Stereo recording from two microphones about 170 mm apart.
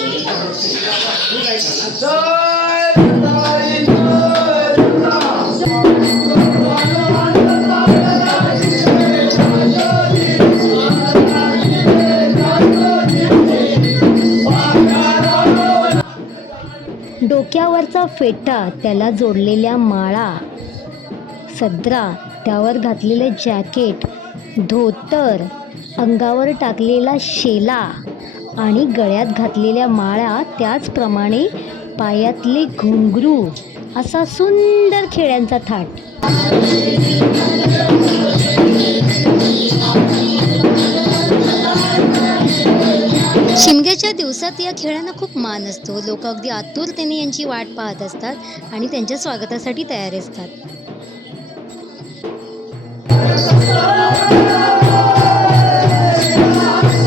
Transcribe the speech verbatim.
डोक्यावरचा फेटा, त्याला जोडलेल्या माळा, सदरा, त्यावर घातलेले जॅकेट, धोतर, अंगावर टाकलेला शेला आणि गळ्यात घातलेल्या माळा, त्याचप्रमाणे पायातले घुंगरू, असा सुंदर खेळ्यांचा थाट. शिमग्याच्या दिवसात या खेळांना खूप मान असतो. लोक अगदी आतुरतेने यांची वाट पाहत असतात आणि त्यांच्या स्वागतासाठी तयार असतात.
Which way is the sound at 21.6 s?
50° left (ahead or behind).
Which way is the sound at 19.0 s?
50° left (ahead or behind).